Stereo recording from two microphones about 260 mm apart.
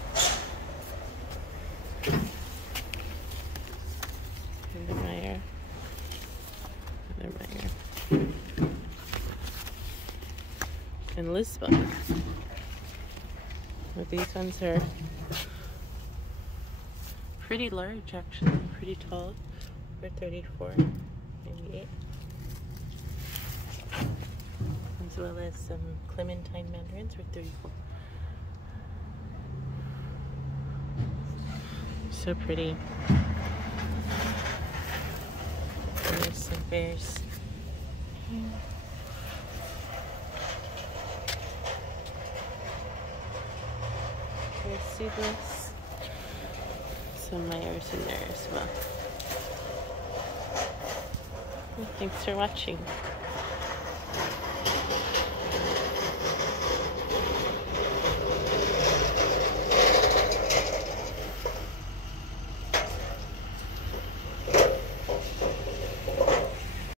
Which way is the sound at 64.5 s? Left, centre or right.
Left.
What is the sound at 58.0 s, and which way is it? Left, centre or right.
Vehicle, left.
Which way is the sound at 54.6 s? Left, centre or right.
Left.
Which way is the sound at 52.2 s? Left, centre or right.
Centre.